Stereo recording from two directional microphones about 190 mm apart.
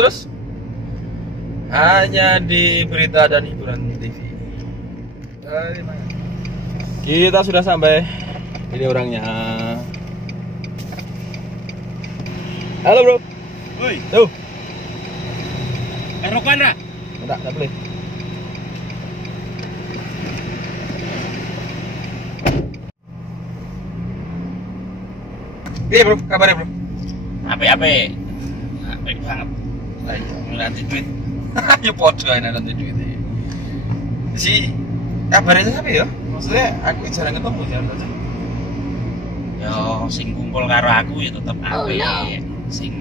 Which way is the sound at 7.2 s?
15° right (ahead or behind).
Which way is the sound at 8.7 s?
Centre (ahead or behind).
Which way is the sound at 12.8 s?
10° right (ahead or behind).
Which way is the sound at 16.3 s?
40° left (ahead or behind).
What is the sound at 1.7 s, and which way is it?
Speech, 20° right (ahead or behind).